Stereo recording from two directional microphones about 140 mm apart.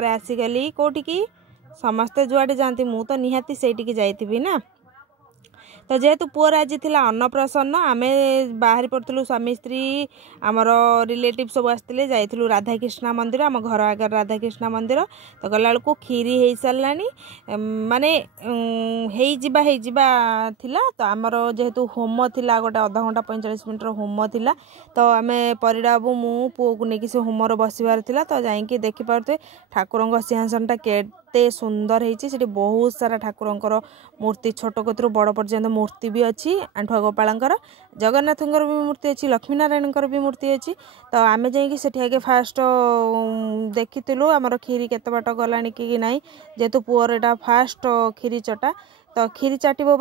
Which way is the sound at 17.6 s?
40° right (ahead or behind).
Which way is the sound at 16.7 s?
55° right (ahead or behind).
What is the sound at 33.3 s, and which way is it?
A woman's voice, 45° right (ahead or behind).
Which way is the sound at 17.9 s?
55° right (ahead or behind).